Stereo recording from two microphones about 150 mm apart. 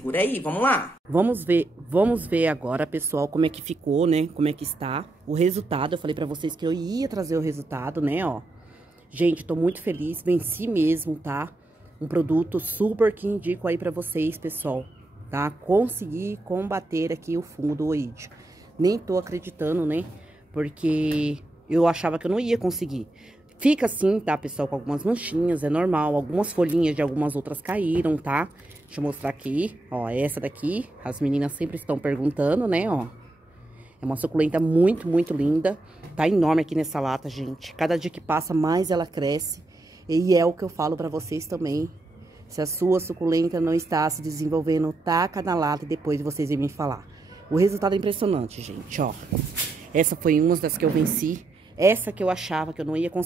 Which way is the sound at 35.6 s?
5° right (ahead or behind).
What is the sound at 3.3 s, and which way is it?
Speech, 35° right (ahead or behind).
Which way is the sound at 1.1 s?
15° right (ahead or behind).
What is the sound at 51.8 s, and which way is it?
A woman's voice, 15° right (ahead or behind).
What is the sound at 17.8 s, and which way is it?
A woman's voice, 20° right (ahead or behind).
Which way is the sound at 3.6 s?
50° right (ahead or behind).